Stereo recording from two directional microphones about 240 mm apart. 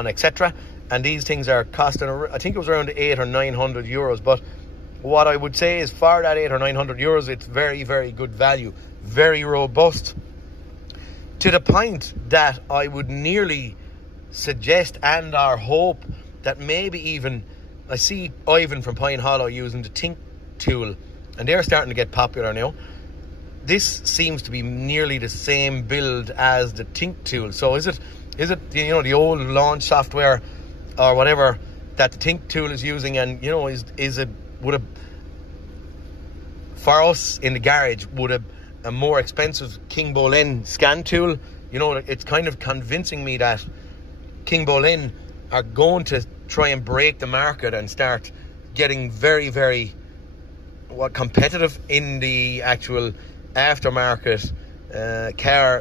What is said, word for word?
et cetera. And these things are costing, I think it was around eight or nine hundred euros. But what I would say is for that eight or nine hundred euros, it's very, very good value, very robust, to the point that I would nearly suggest and or hope that maybe even, I see Ivan from Pine Hollow using the Think tool, and they're starting to get popular now. This seems to be nearly the same build as the Think tool. So is it, is it, you know, the old launch software or whatever that the Think tool is using? And, you know, is is it, would a, for us in the garage, would a, a more expensive King Bolin scan tool, you know, it's kind of convincing me that King Bolin are going to try and break the market and start getting very, very what competitive in the actual aftermarket uh, car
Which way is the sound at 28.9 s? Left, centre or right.
Centre.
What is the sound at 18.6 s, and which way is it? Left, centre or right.
Speech, centre.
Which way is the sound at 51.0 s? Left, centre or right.
Centre.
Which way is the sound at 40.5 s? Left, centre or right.
Centre.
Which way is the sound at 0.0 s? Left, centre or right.
Centre.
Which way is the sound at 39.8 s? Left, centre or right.
Left.